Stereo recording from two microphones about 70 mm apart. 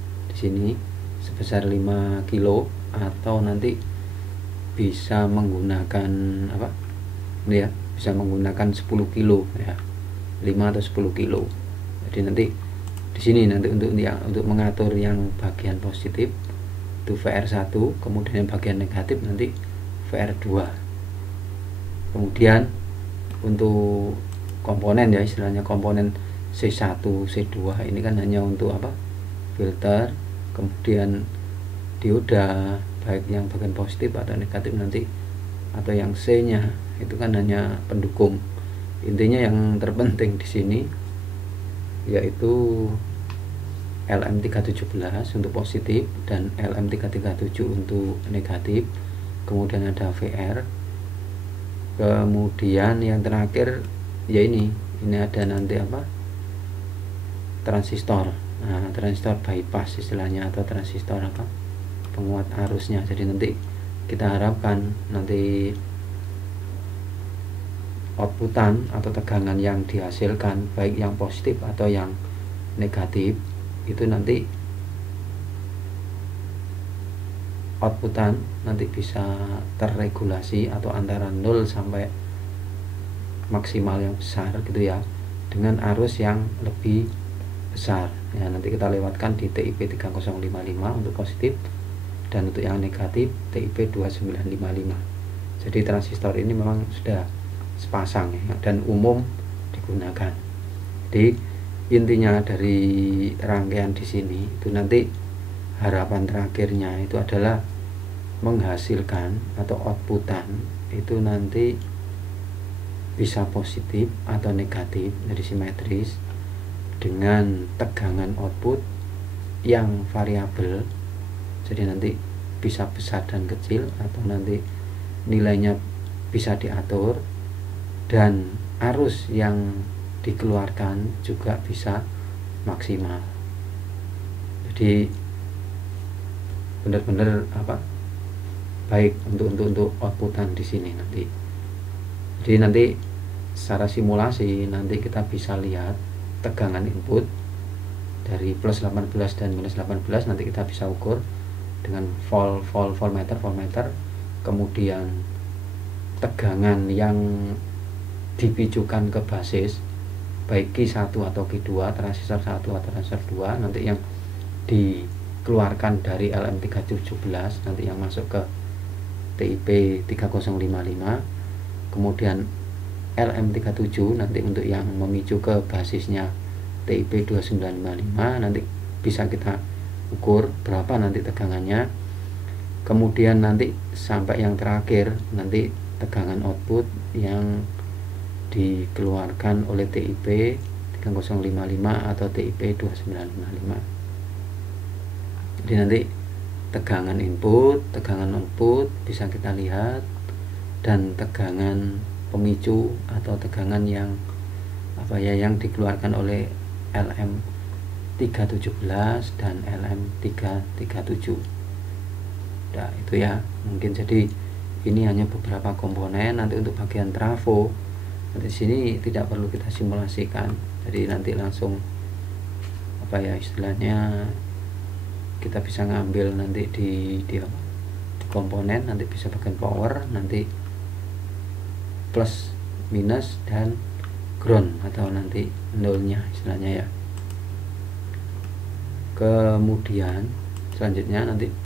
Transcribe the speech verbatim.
di sini sebesar lima kilo, atau nanti bisa menggunakan apa ya, bisa menggunakan sepuluh kilo ya, lima atau sepuluh kilo. Jadi nanti di sini nanti untuk yang untuk mengatur yang bagian positif itu V R satu, kemudian yang bagian negatif nanti V R dua. Kemudian untuk komponen ya, istilahnya komponen C satu, C dua ini kan hanya untuk apa, filter, kemudian dioda baik yang bagian positif atau negatif nanti, atau yang C nya itu kan hanya pendukung. Intinya yang terpenting di sini yaitu L M tiga tujuh belas untuk positif dan L M tiga tiga tujuh untuk negatif, kemudian ada V R, kemudian yang terakhir ya ini ini ada nanti apa, transistor. Nah, transistor bypass istilahnya, atau transistor apa, penguat arusnya. Jadi nanti kita harapkan nanti outputan atau tegangan yang dihasilkan baik yang positif atau yang negatif itu nanti outputan nanti bisa terregulasi atau antara nol sampai maksimal yang besar gitu ya, dengan arus yang lebih besar ya. Nanti kita lewatkan di T I P tiga nol lima lima untuk positif, dan untuk yang negatif T I P dua sembilan lima lima. Jadi transistor ini memang sudah sepasang ya, dan umum digunakan. Jadi intinya dari rangkaian di sini itu nanti harapan terakhirnya itu adalah menghasilkan atau outputan itu nanti bisa positif atau negatif, jadi simetris, dengan tegangan output yang variabel. Jadi nanti bisa besar dan kecil, atau nanti nilainya bisa diatur, dan arus yang dikeluarkan juga bisa maksimal. Jadi benar-benar apa, baik untuk untuk untuk outputan di sini nanti. Jadi nanti secara simulasi nanti kita bisa lihat tegangan input dari plus delapan belas dan minus delapan belas, nanti kita bisa ukur dengan volt volt voltmeter voltmeter. Kemudian tegangan yang dipicukan ke basis baik Q satu atau Q dua, transistor satu atau transistor dua, nanti yang dikeluarkan dari L M tiga tujuh belas nanti yang masuk ke T I P tiga nol lima lima. Kemudian L M tiga puluh tujuh nanti untuk yang memicu ke basisnya T I P dua sembilan lima lima, nanti bisa kita ukur berapa nanti tegangannya. Kemudian nanti sampai yang terakhir nanti tegangan output yang dikeluarkan oleh T I P tiga nol lima lima atau T I P dua sembilan lima lima. Jadi nanti tegangan input, tegangan output bisa kita lihat, dan tegangan pemicu atau tegangan yang apa ya yang dikeluarkan oleh L M tiga tujuh belas dan L M tiga tiga tujuh. Nah itu ya, mungkin jadi ini hanya beberapa komponen. Nanti untuk bagian trafo di sini tidak perlu kita simulasikan, jadi nanti langsung apa ya istilahnya kita bisa ngambil nanti di di komponen, nanti bisa bagian power, nanti plus minus dan ground atau nanti nolnya istilahnya ya. Kemudian selanjutnya nanti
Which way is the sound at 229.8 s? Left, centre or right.
Centre.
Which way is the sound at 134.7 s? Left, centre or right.
Centre.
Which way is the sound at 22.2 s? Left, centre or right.
Centre.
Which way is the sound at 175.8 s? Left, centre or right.
Centre.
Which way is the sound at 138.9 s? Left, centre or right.
Centre.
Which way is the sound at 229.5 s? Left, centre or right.
Left.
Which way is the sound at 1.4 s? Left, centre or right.
Centre.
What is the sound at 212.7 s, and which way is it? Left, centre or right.
Speech, centre.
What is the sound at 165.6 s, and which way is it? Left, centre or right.
A man's voice, centre.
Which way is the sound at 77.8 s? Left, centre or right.
Centre.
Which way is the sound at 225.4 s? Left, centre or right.
Centre.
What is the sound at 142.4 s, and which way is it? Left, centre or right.
Speech, centre.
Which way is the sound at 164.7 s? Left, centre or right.
Centre.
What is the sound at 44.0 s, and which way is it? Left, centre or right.
Speech, centre.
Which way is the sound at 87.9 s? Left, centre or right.
Centre.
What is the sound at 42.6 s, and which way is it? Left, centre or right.
Speech, centre.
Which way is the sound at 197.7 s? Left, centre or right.
Centre.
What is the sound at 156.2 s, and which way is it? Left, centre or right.
A man's voice, centre.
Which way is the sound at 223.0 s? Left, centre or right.
Centre.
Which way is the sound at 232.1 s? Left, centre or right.
Centre.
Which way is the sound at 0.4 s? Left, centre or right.
Left.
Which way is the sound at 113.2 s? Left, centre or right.
Centre.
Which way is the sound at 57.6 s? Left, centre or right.
Centre.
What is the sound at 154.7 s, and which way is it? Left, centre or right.
A man's voice, centre.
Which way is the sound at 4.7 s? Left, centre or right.
Centre.